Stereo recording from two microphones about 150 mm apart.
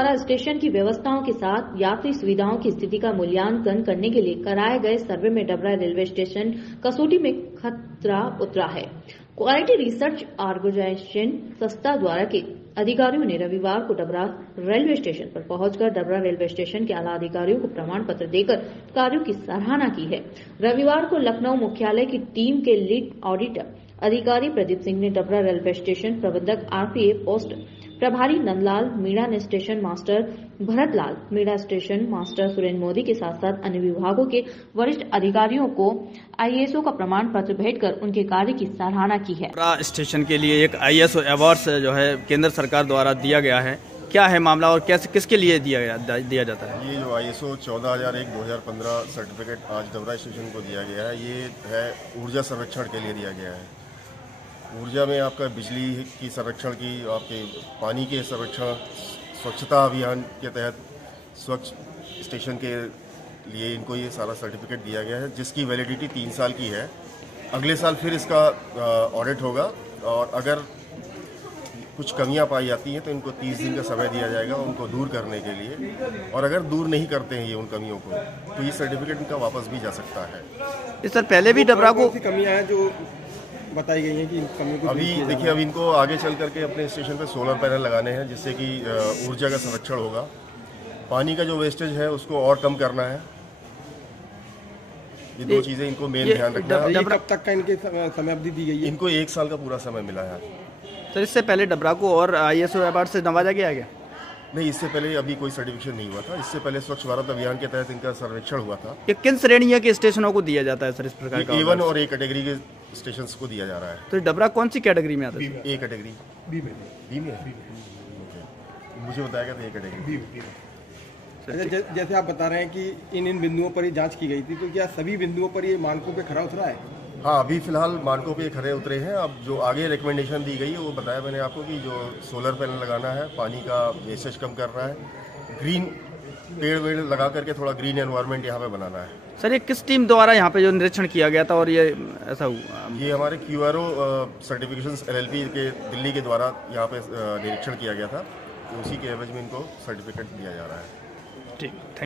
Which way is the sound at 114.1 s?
Centre (ahead or behind).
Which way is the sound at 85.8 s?
10° left (ahead or behind).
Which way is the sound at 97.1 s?
90° left.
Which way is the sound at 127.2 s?
5° left (ahead or behind).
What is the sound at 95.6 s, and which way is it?
A man's voice, 20° right (ahead or behind).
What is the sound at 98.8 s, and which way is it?
A man's voice, centre (ahead or behind).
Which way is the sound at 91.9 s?
10° left (ahead or behind).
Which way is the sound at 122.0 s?
90° left.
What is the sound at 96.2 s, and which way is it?
Speech, 5° left (ahead or behind).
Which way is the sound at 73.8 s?
20° right (ahead or behind).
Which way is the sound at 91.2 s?
25° right (ahead or behind).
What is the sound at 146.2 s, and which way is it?
Speech, 5° left (ahead or behind).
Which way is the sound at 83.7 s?
90° left.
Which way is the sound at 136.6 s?
5° left (ahead or behind).